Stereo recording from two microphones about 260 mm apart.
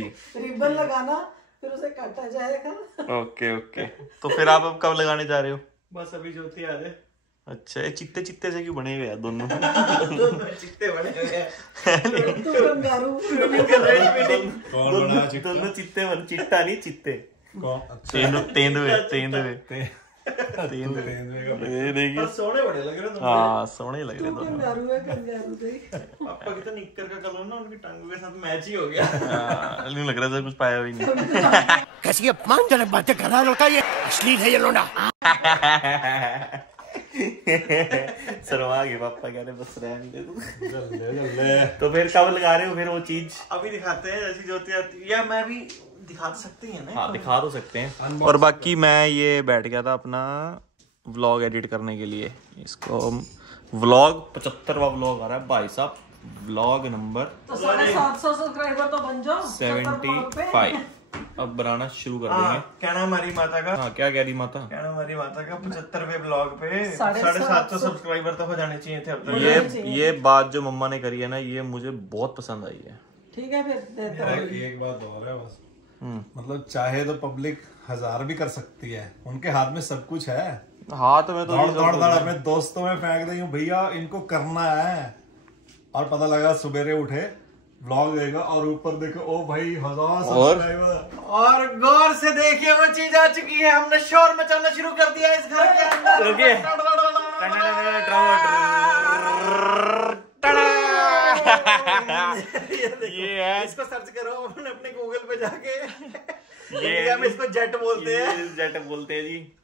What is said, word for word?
Ribbon लगाना फिर उसे काटा जाएगा। ओके ओके तो फिर आप अब कब लगाने जा रहे हो? बस अभी ज्योति आ जाए। अच्छा, ये चित्ते चित्ते से क्यों बने हुए हैं दोनों? दोनों चित्ते बने हुए हैं। तो कंगारू कौन बना चित्ता? दोनों चित्ते बन, चिट्टा नहीं चित्ते। कौन? तेंदुए तेंदुए तेंदुए ये देखिए सोने बड़े लग रहे हैं। हाँ सोने लग रहे हैं दोनों। कंगारू है कंगारू दे। पापा की तो निक्कर का कलर ना उनकी टांगों के साथ मैच ही हो गया। हां नहीं लग रहा था कुछ पाया भी नहीं। कैसी अपमानजनक बातें कर रहा है लड़का, ये अश्लील है ये लोंडा। शर्मा गए पापा, कह रहे बस रहने दे तू। तो फिर कब लगा रहे हो फिर वो चीज? अभी दिखाते हैं जैसी ज्योति आती है, या मैं भी दिखा तो सकते हैं ना? हाँ दिखा तो सकते हैं। और बाकी मैं ये बैठ गया था अपना व्लॉग एडिट करने के लिए। इसको व्लॉग पचहत्तरवां व्लॉग आ रहा है भाई साहब, व्लॉग नंबर तो साढ़े सात सौ सब्सक्राइबर तो बन जाओ। सेवेंटी फाइव अब बनाना शुरू कर देंगे। कहना हमारी माता का। हाँ क्या कह रही माता? कहना हमारी माता का पचहत्तरवें ब्लॉग पे साढ़े सात सौ सब्सक्राइबर तो हो जाने चाहिए थे अब तक। ये ये बात जो मम्मा ने करी है ना, ये मुझे बहुत पसंद आई है। ठीक है फिर एक बात और है बस, मतलब चाहे तो पब्लिक हजार भी कर सकती है, उनके हाथ में सब कुछ है। हाथ में तो दौड़ दौड़ दौड़ अपने दोस्तों में फेंक रही हूँ भैया इनको करना है, और पता लगा सुबेरे उठे व्लॉग देगा और ऊपर देखो ओ भाई हजार सब्सक्राइबर। और गौर से देखिए वो चीज आ चुकी है, हमने शोर मचाना शुरू कर दिया इस घर के अंदर। ये है, इसको सर्च करो अपने गूगल पे जाके। ये इंडिया में इसको जेट बोलते हैं, जेट बोलते हैं जी।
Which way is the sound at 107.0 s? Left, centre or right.
Centre.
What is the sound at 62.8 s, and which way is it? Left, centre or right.
Speech, centre.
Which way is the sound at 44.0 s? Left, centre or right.
Centre.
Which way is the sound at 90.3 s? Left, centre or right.
Centre.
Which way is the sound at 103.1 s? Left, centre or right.
Centre.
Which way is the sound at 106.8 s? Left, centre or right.
Centre.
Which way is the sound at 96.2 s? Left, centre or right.
Centre.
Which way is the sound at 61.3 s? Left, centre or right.
Centre.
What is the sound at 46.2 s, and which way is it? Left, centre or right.
A man's voice, centre.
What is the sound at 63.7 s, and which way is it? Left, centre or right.
A man's voice, centre.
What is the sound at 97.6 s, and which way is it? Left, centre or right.
Music, centre.